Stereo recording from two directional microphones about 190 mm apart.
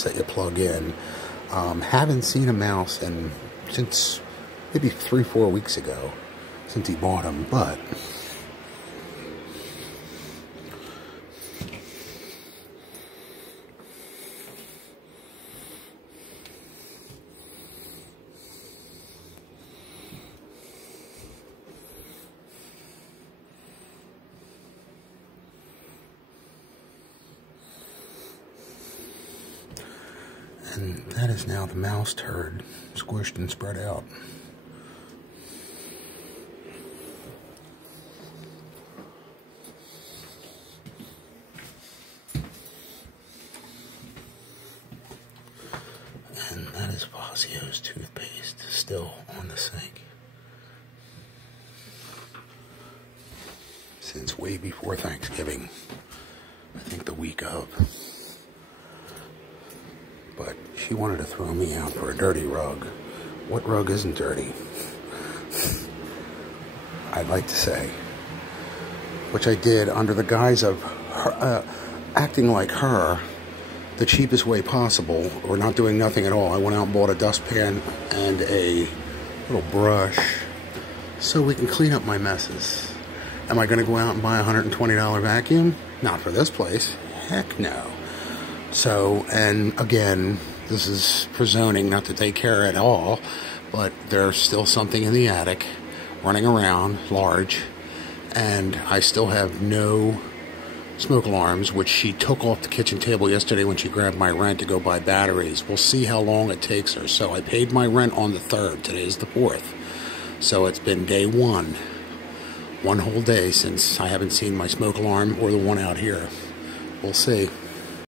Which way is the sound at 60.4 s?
10° right (ahead or behind).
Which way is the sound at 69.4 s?
20° left (ahead or behind).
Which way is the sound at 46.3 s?
10° left (ahead or behind).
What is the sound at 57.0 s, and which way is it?
Speech, 10° right (ahead or behind).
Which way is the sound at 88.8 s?
10° left (ahead or behind).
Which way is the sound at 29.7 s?
15° left (ahead or behind).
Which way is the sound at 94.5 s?
25° left (ahead or behind).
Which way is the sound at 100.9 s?
30° left (ahead or behind).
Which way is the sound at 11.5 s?
Centre (ahead or behind).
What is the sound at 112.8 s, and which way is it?
Speech, 30° left (ahead or behind).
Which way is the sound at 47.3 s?
10° left (ahead or behind).